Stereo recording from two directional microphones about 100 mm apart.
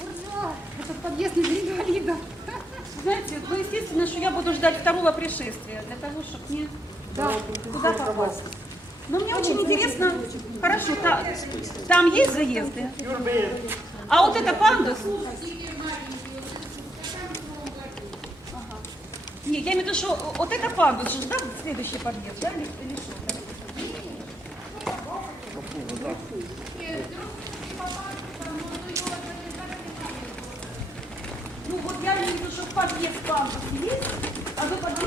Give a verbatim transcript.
Ура! Это подъезд для инвалидов. Знаете, ну, естественно, что я буду ждать второго пришествия, для того, чтобы мне да, туда попасть. Но мне очень интересно, хорошо, там, там есть заезды? А вот это пандус? Ага. Нет, я имею в виду, что вот это пандус, да, следующий подъезд, да, или, или что? Ну вот я имею в виду, что подъезд пандус есть, а до подъезда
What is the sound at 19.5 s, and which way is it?
Speech, 10° left (ahead or behind).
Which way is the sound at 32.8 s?
15° left (ahead or behind).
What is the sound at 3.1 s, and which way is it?
A woman's voice, 15° left (ahead or behind).